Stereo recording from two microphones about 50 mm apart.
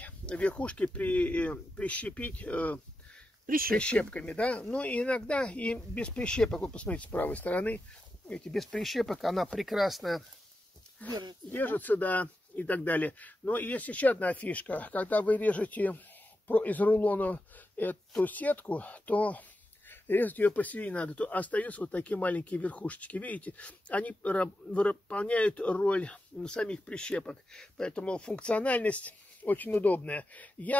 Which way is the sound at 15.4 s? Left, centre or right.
Left.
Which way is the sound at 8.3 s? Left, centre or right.
Centre.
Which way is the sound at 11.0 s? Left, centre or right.
Left.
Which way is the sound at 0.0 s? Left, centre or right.
Left.